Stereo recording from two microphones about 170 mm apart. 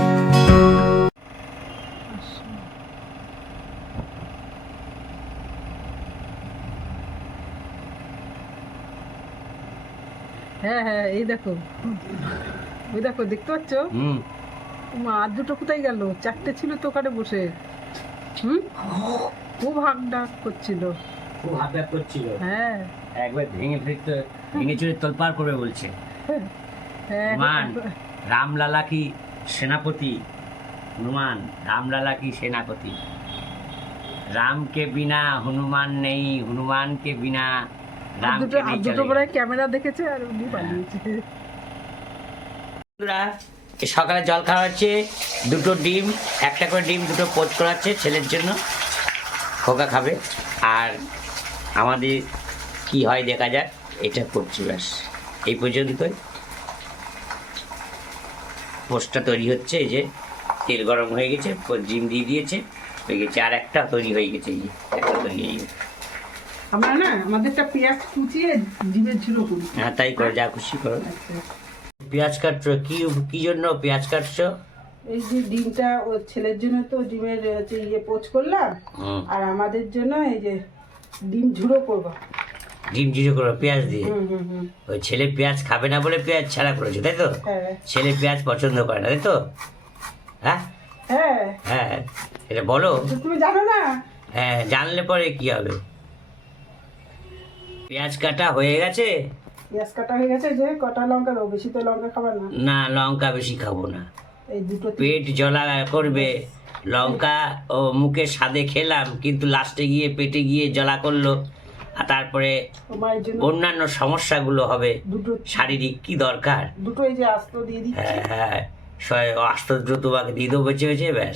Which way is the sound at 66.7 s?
80° right.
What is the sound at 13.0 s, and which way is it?
Speech, centre (ahead or behind).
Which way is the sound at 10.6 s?
Centre (ahead or behind).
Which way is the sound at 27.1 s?
5° left (ahead or behind).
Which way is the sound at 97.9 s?
Centre (ahead or behind).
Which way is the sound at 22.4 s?
Centre (ahead or behind).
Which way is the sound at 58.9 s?
Centre (ahead or behind).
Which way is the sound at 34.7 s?
10° left (ahead or behind).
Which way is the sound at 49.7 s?
Centre (ahead or behind).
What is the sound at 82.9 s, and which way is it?
Speech, centre (ahead or behind).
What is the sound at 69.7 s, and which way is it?
Speech, centre (ahead or behind).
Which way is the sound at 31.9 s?
10° left (ahead or behind).